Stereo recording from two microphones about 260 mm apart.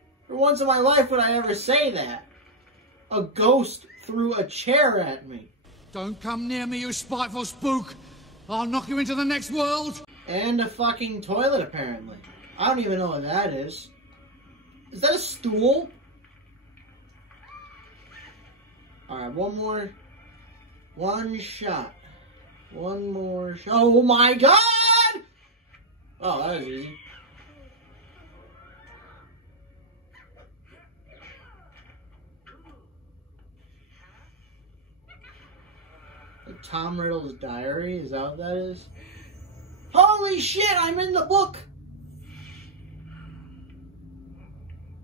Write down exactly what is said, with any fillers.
For once in my life would I ever say that. A ghost threw a chair at me. Don't come near me, you spiteful spook. I'll knock you into the next world. And a fucking toilet, apparently. I don't even know what that is. Is that a stool? Alright, one more. One shot. One more shot. Oh my god! Oh, that was easy. Tom Riddle's diary? Is that what that is? Holy shit, I'm in the book!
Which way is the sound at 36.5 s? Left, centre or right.
Right.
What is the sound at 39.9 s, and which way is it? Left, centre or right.
Speech, right.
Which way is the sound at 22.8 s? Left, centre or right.
Right.